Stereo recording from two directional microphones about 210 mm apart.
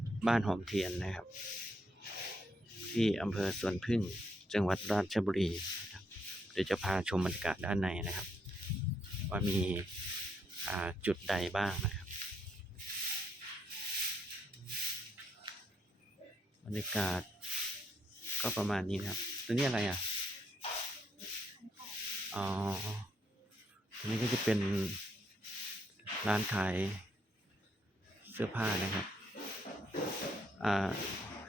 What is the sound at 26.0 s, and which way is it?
Speech, 5° right (ahead or behind).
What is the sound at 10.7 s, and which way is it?
Speech, 5° right (ahead or behind).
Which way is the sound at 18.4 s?
Centre (ahead or behind).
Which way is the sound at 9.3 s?
5° right (ahead or behind).